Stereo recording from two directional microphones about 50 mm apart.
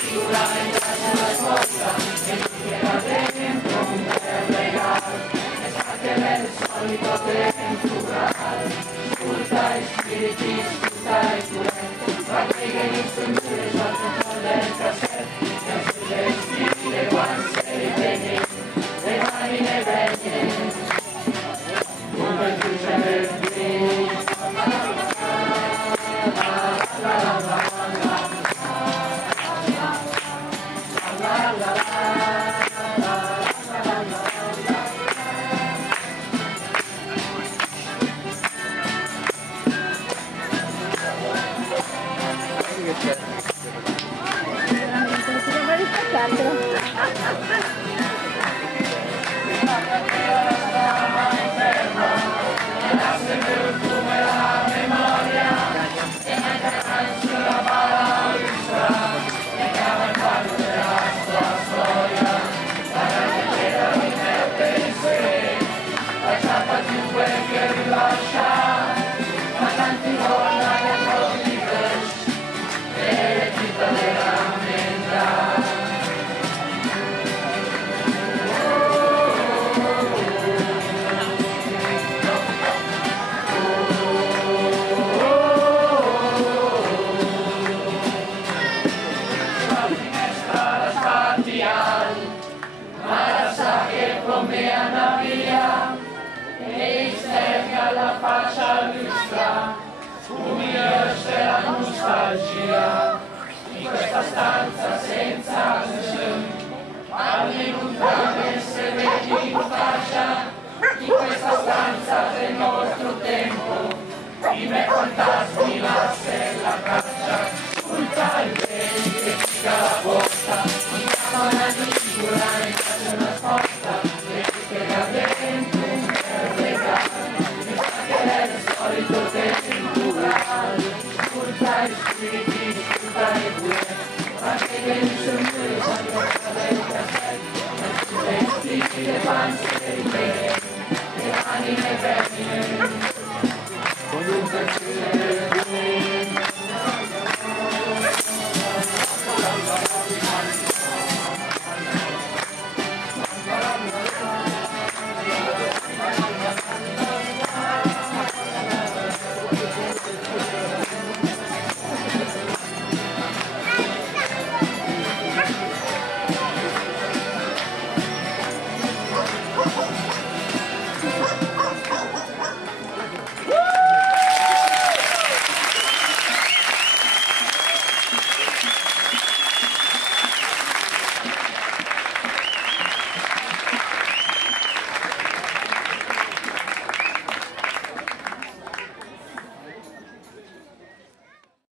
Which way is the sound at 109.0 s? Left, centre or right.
Centre.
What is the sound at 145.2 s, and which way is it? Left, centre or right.
Music, centre.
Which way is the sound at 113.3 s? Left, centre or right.
Centre.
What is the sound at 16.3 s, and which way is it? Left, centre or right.
Music, centre.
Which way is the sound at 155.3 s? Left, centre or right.
Centre.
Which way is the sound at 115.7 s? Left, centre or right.
Centre.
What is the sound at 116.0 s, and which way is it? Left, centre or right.
Music, centre.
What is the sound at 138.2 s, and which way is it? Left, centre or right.
Music, centre.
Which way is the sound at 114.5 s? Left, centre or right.
Centre.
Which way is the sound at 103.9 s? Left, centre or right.
Right.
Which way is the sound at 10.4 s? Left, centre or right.
Centre.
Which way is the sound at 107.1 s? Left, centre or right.
Right.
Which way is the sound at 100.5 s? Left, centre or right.
Right.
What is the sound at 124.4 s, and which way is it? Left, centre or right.
Music, centre.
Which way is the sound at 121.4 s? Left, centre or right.
Centre.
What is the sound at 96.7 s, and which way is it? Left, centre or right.
Choir, right.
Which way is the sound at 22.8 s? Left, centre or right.
Centre.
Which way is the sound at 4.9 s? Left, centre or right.
Centre.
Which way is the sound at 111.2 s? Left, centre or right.
Centre.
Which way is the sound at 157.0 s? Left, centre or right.
Centre.